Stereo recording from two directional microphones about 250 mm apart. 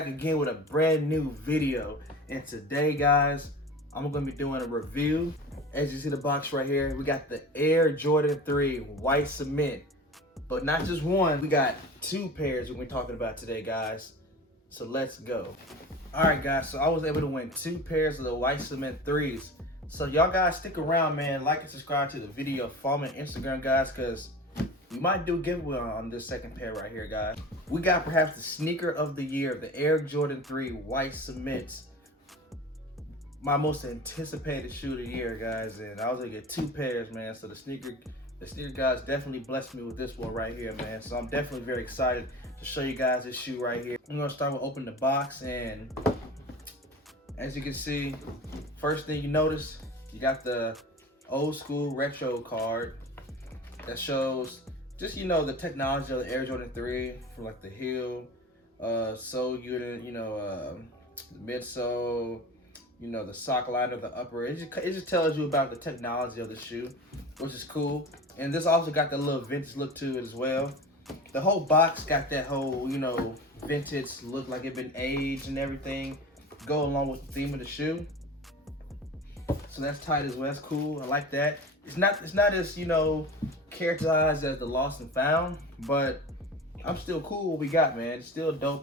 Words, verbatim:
Again with a brand new video, and today guys I'm gonna be doing a review. As you see the box right here, we got the Air Jordan three white cement, but not just one, we got two pairs we're talking about today guys, so let's go. All right guys, so I was able to win two pairs of the white cement threes, so y'all guys stick around, man. Like and subscribe to the video, follow me on Instagram guys, because we might do a giveaway on this second pair right here, guys. We got perhaps the sneaker of the year, the Air Jordan three white cements. My most anticipated shoe of the year, guys, and I was gonna get two pairs, man. So the sneaker, the sneaker guys definitely blessed me with this one right here, man. So I'm definitely very excited to show you guys this shoe right here. I'm gonna start with opening the box, and as you can see, first thing you notice, you got the old school retro card that shows just, you know, the technology of the Air Jordan three, from like the heel, uh, sole unit, you know, uh, the midsole, you know, the sock liner, the upper. It just, it just tells you about the technology of the shoe, which is cool. And this also got the little vintage look to it as well. The whole box got that whole, you know, vintage look, like it been aged and everything, go along with the theme of the shoe. So that's tight as well. That's cool. I like that. It's not, it's not as, you know, characterized as the lost and found, but I'm still cool with what we got, man. It's still dope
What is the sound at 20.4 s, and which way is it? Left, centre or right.
Speech, left.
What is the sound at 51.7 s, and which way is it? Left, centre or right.
Speech, left.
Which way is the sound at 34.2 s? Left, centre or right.
Centre.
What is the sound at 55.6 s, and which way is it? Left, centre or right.
Speech, centre.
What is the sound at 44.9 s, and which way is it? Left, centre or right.
Speech, centre.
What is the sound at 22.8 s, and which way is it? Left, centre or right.
Speech, centre.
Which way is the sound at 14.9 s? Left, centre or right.
Centre.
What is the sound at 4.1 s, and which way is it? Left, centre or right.
Speech, centre.